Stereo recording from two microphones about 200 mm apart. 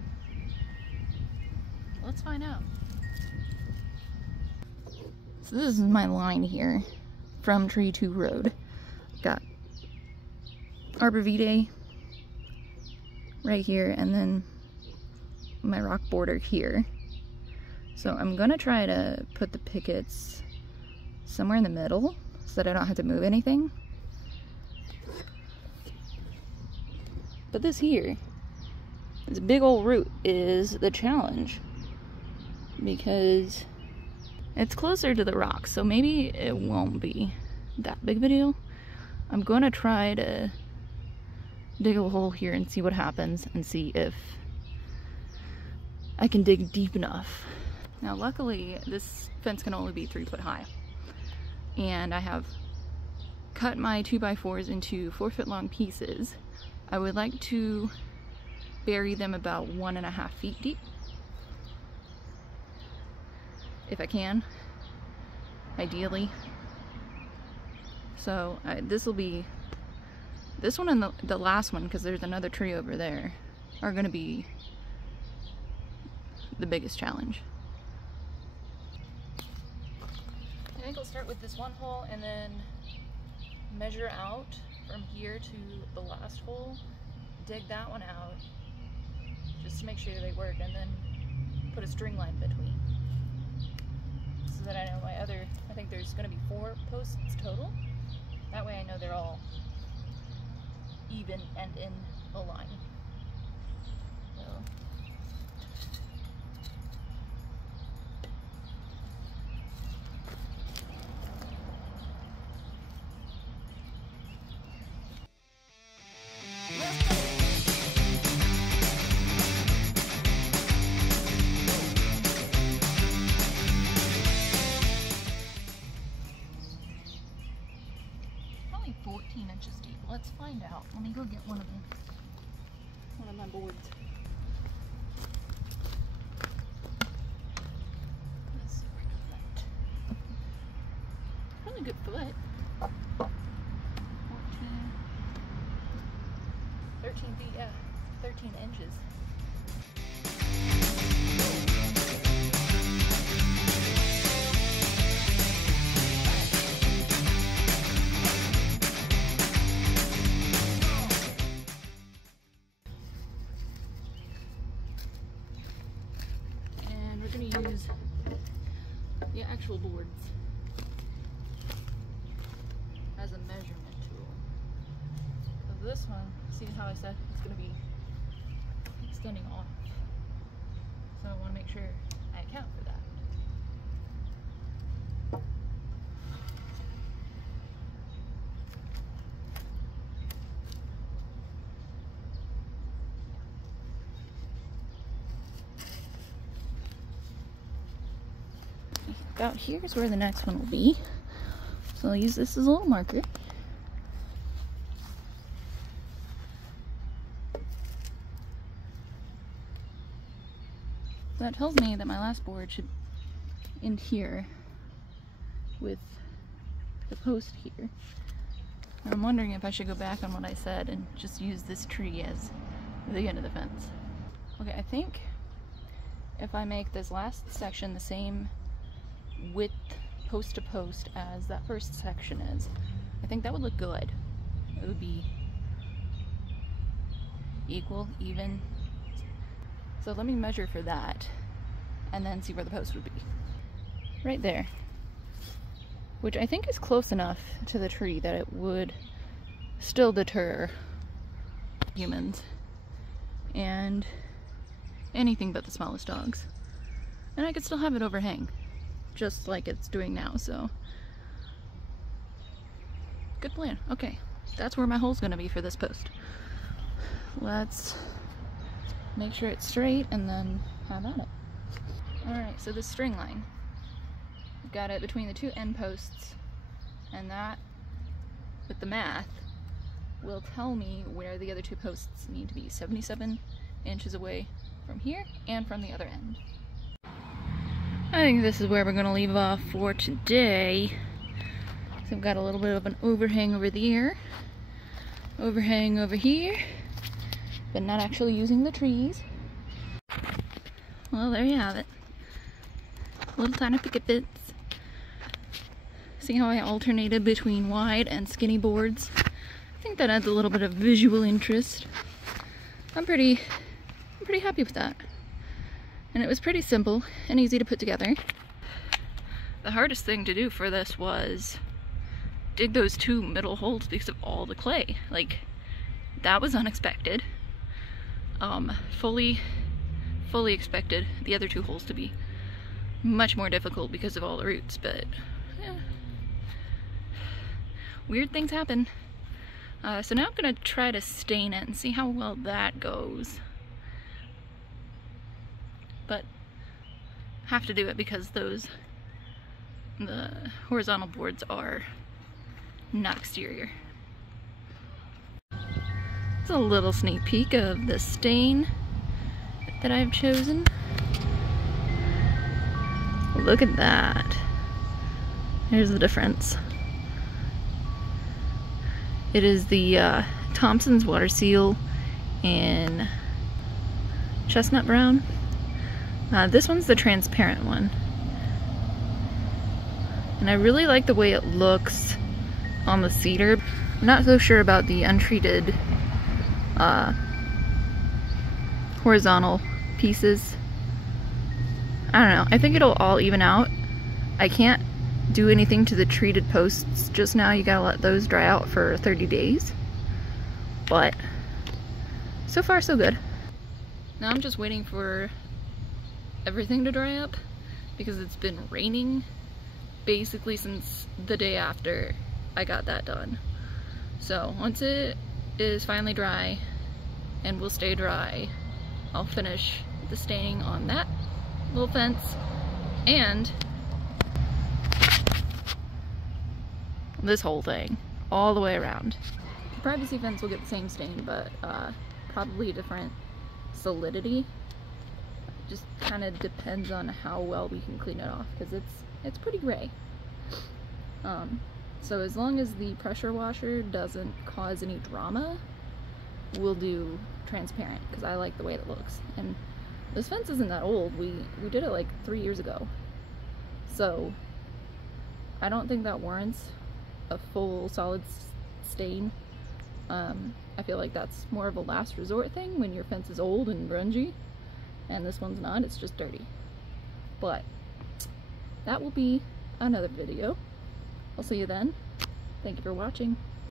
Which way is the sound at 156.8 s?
Centre (ahead or behind).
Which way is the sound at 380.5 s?
5° right (ahead or behind).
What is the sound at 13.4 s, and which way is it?
Speech, 15° right (ahead or behind).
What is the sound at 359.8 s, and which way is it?
Speech, 10° right (ahead or behind).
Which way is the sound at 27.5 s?
10° right (ahead or behind).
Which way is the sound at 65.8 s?
5° right (ahead or behind).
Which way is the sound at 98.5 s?
10° left (ahead or behind).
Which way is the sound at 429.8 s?
20° right (ahead or behind).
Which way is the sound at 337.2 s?
15° right (ahead or behind).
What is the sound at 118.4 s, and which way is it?
Music, centre (ahead or behind).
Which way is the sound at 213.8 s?
5° left (ahead or behind).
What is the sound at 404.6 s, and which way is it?
Speech, 10° right (ahead or behind).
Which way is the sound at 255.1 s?
5° left (ahead or behind).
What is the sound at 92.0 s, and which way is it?
Speech, 5° left (ahead or behind).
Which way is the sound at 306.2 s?
Centre (ahead or behind).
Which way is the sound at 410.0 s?
15° right (ahead or behind).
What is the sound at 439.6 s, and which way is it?
Speech, 25° right (ahead or behind).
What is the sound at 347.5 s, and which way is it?
Speech, 15° right (ahead or behind).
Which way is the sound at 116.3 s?
Centre (ahead or behind).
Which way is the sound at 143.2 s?
5° left (ahead or behind).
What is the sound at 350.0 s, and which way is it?
Speech, 15° right (ahead or behind).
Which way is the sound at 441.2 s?
20° right (ahead or behind).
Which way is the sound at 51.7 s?
Centre (ahead or behind).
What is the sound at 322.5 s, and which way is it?
A woman's voice, 20° right (ahead or behind).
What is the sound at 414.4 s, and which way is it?
Speech, 15° right (ahead or behind).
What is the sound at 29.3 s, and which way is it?
Speech, centre (ahead or behind).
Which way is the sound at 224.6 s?
10° left (ahead or behind).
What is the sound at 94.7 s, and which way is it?
Vehicle, 5° left (ahead or behind).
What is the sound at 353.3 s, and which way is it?
Speech, 15° right (ahead or behind).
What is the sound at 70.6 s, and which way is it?
Speech, 5° right (ahead or behind).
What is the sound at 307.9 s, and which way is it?
Speech, centre (ahead or behind).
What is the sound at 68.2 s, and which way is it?
Speech, 5° right (ahead or behind).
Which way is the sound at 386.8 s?
10° right (ahead or behind).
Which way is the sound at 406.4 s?
15° right (ahead or behind).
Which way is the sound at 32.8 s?
30° right (ahead or behind).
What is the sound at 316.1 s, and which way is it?
Speech, centre (ahead or behind).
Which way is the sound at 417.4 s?
15° right (ahead or behind).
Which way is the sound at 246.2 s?
5° right (ahead or behind).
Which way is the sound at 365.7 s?
10° right (ahead or behind).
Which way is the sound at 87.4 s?
10° left (ahead or behind).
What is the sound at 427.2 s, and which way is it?
Speech, 5° right (ahead or behind).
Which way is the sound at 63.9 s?
5° right (ahead or behind).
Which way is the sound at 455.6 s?
25° right (ahead or behind).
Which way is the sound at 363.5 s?
10° right (ahead or behind).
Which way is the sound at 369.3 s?
10° right (ahead or behind).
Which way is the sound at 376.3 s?
10° right (ahead or behind).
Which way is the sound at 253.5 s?
10° right (ahead or behind).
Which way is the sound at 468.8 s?
25° right (ahead or behind).